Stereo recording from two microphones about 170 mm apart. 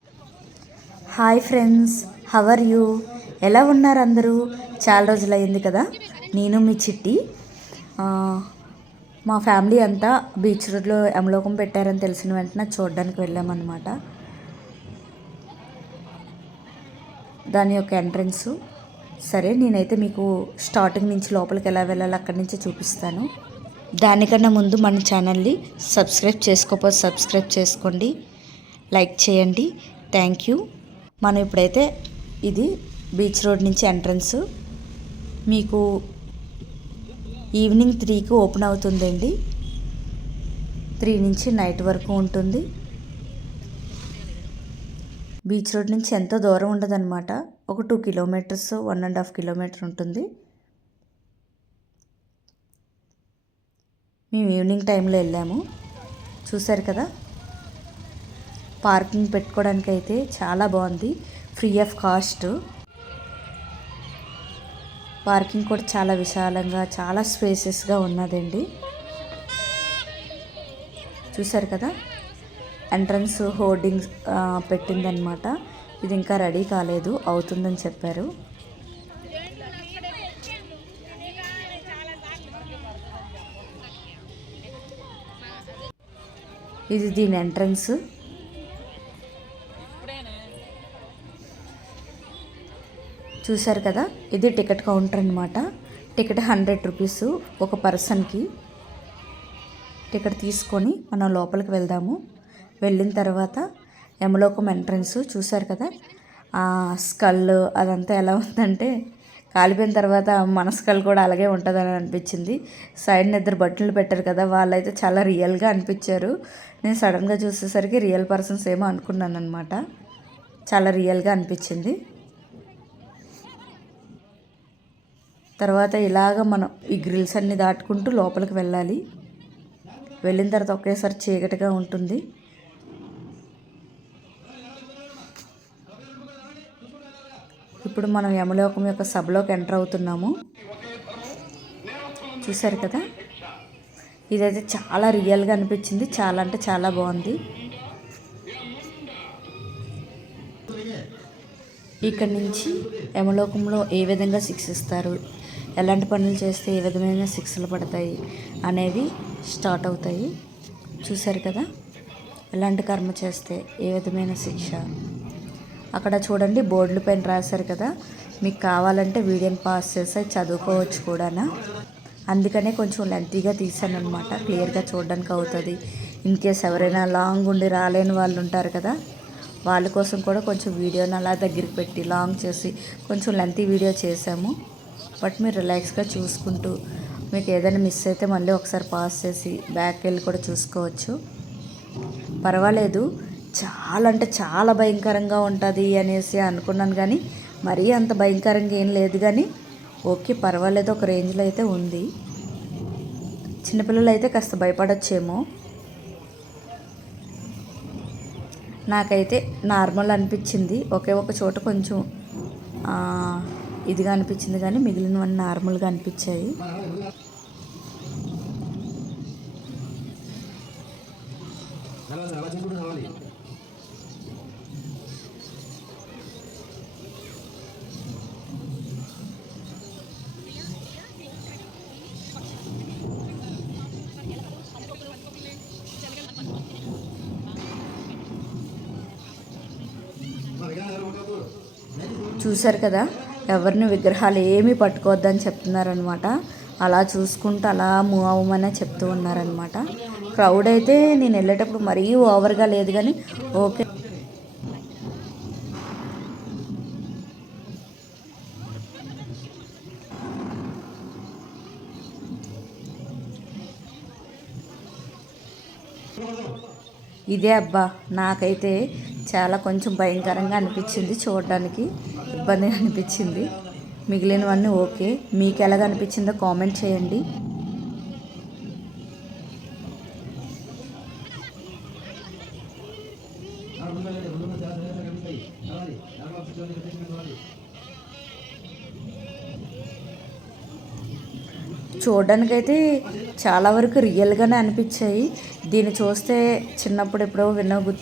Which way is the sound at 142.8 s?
10° left (ahead or behind).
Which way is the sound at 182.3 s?
30° left (ahead or behind).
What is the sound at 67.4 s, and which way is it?
A woman's voice, 20° right (ahead or behind).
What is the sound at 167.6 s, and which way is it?
Speech, centre (ahead or behind).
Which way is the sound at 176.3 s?
15° right (ahead or behind).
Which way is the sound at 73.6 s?
15° right (ahead or behind).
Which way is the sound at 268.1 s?
20° right (ahead or behind).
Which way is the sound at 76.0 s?
20° right (ahead or behind).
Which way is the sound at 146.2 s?
10° right (ahead or behind).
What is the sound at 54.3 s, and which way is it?
A woman's voice, 20° right (ahead or behind).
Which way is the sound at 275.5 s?
20° right (ahead or behind).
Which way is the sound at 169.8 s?
10° left (ahead or behind).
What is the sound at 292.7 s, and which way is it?
A woman's voice, 20° right (ahead or behind).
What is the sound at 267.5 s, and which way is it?
Speech, centre (ahead or behind).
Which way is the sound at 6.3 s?
20° right (ahead or behind).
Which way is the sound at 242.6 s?
20° right (ahead or behind).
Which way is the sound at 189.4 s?
15° right (ahead or behind).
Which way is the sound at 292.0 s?
Centre (ahead or behind).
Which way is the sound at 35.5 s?
25° right (ahead or behind).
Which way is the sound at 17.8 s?
5° right (ahead or behind).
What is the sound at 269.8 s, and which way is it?
A woman's voice, 15° right (ahead or behind).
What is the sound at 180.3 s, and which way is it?
Speech, 5° left (ahead or behind).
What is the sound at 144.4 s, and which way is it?
A woman's voice, 15° right (ahead or behind).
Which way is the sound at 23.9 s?
30° right (ahead or behind).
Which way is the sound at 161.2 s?
Centre (ahead or behind).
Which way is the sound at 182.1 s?
5° left (ahead or behind).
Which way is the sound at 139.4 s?
15° right (ahead or behind).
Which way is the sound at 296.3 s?
20° right (ahead or behind).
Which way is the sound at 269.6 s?
Centre (ahead or behind).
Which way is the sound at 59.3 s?
15° right (ahead or behind).